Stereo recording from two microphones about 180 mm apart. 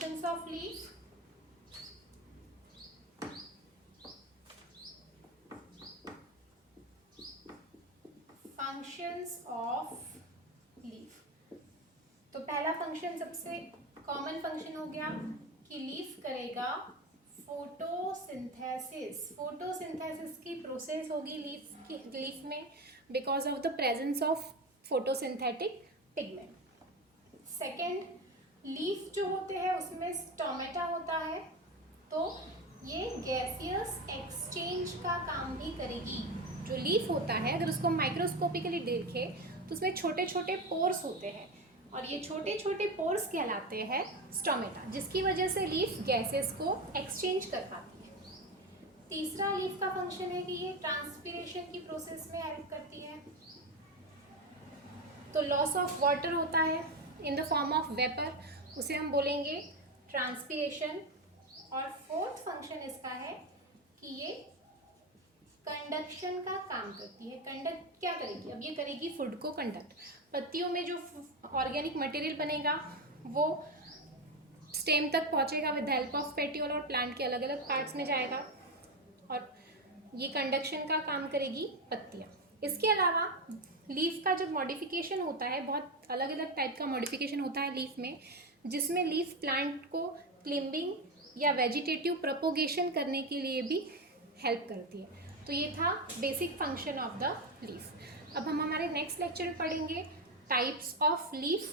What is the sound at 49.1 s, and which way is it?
A child's voice, 20° right (ahead or behind).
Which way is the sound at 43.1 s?
45° right (ahead or behind).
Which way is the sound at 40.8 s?
50° right (ahead or behind).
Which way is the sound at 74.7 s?
65° right (ahead or behind).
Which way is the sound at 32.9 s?
20° right (ahead or behind).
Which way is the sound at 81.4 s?
60° right (ahead or behind).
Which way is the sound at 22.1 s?
55° right (ahead or behind).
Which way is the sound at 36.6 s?
60° right (ahead or behind).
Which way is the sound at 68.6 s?
50° right (ahead or behind).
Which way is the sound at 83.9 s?
55° right (ahead or behind).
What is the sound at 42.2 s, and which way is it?
A woman's voice, 35° right (ahead or behind).